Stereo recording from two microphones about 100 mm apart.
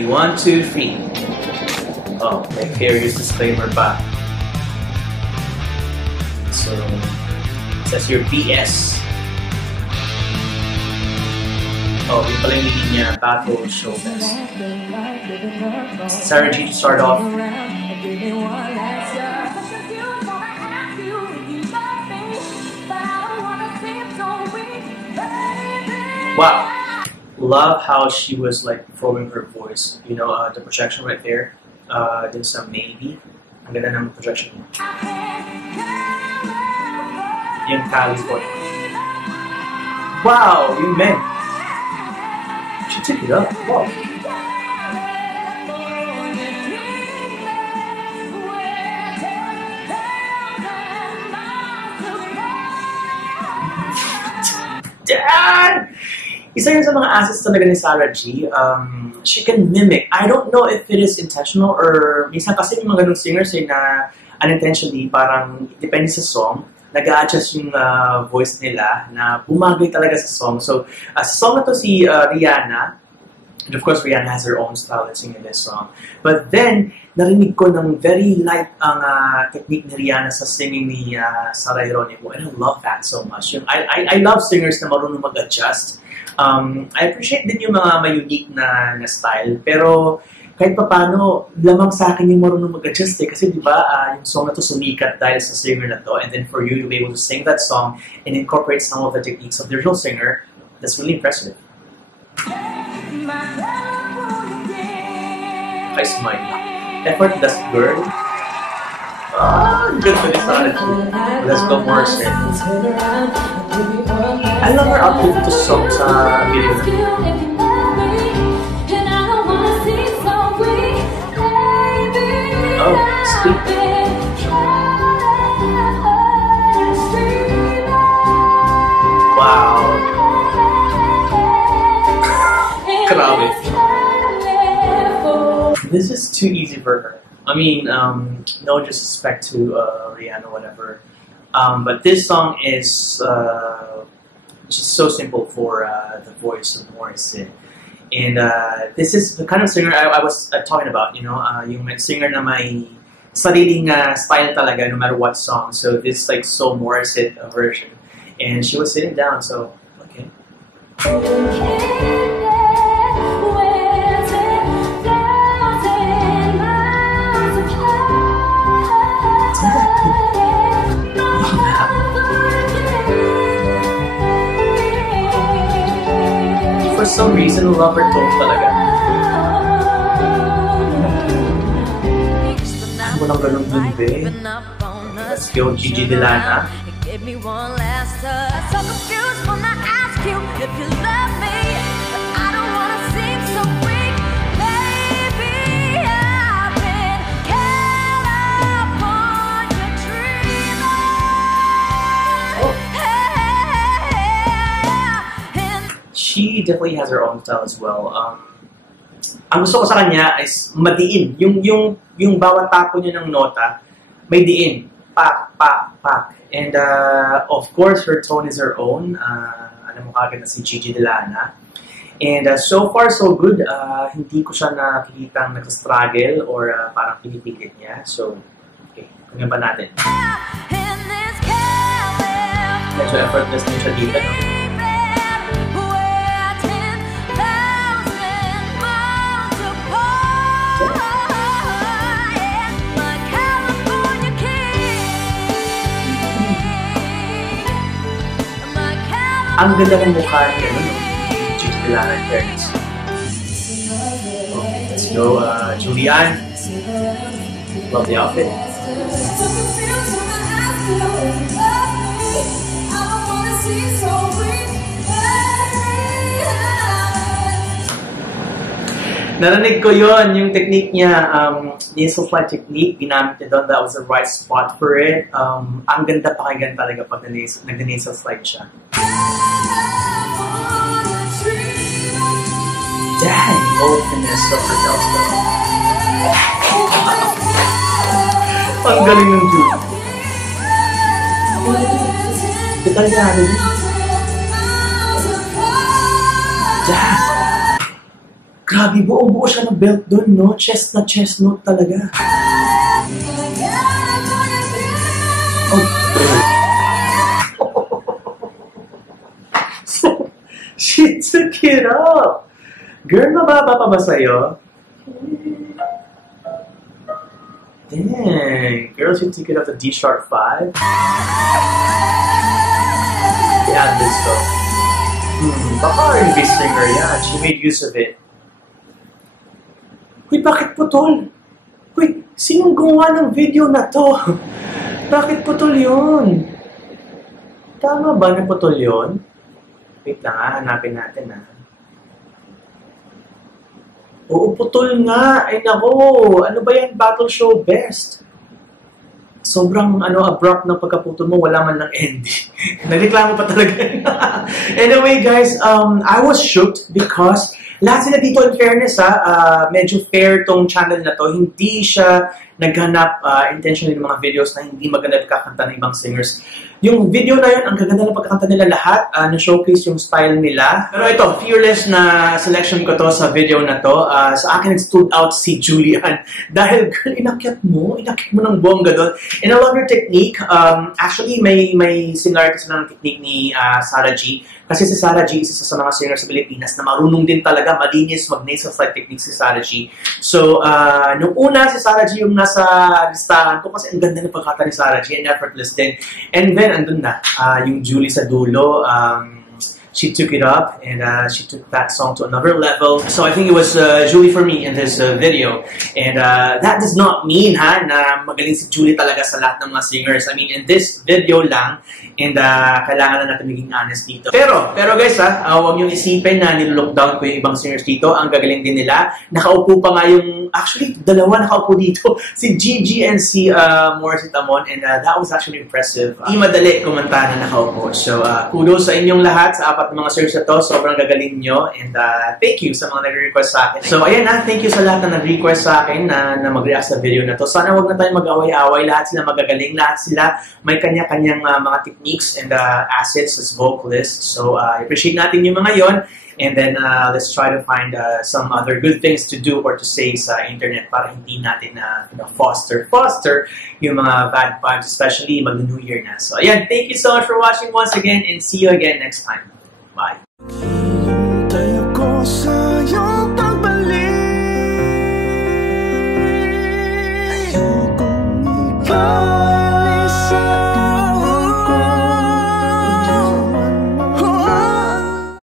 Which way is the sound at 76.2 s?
15° right (ahead or behind).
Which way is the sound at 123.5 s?
Centre (ahead or behind).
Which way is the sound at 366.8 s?
15° right (ahead or behind).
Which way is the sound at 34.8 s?
Centre (ahead or behind).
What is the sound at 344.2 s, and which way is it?
Speech, 15° right (ahead or behind).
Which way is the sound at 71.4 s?
15° right (ahead or behind).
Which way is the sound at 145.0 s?
15° right (ahead or behind).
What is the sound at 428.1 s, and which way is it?
Speech, 20° right (ahead or behind).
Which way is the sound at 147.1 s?
15° right (ahead or behind).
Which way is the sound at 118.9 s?
Centre (ahead or behind).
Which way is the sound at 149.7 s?
20° right (ahead or behind).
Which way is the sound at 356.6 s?
20° right (ahead or behind).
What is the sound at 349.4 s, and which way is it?
Speech, 15° right (ahead or behind).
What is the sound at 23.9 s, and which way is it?
Music, centre (ahead or behind).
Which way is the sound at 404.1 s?
20° right (ahead or behind).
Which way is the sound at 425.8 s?
15° right (ahead or behind).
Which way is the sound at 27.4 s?
20° right (ahead or behind).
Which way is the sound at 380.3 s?
15° right (ahead or behind).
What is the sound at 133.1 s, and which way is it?
Music, 15° right (ahead or behind).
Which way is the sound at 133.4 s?
Centre (ahead or behind).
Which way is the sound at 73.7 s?
15° right (ahead or behind).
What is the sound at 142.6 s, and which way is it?
Speech, 15° right (ahead or behind).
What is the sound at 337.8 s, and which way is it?
Speech, 15° right (ahead or behind).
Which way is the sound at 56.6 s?
15° right (ahead or behind).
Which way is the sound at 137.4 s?
20° right (ahead or behind).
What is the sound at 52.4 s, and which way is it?
Music, centre (ahead or behind).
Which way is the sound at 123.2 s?
15° right (ahead or behind).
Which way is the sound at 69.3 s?
15° right (ahead or behind).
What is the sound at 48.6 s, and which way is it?
Music, centre (ahead or behind).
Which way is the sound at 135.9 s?
15° right (ahead or behind).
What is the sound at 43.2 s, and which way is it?
Music, centre (ahead or behind).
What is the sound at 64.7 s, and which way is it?
Speech, 15° right (ahead or behind).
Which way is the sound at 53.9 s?
15° right (ahead or behind).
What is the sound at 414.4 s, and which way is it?
Speech, 15° right (ahead or behind).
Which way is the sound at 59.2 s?
15° right (ahead or behind).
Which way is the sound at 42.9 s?
10° right (ahead or behind).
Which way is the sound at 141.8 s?
20° right (ahead or behind).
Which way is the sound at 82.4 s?
20° right (ahead or behind).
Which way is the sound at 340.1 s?
20° right (ahead or behind).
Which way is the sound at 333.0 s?
15° right (ahead or behind).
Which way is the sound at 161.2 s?
Centre (ahead or behind).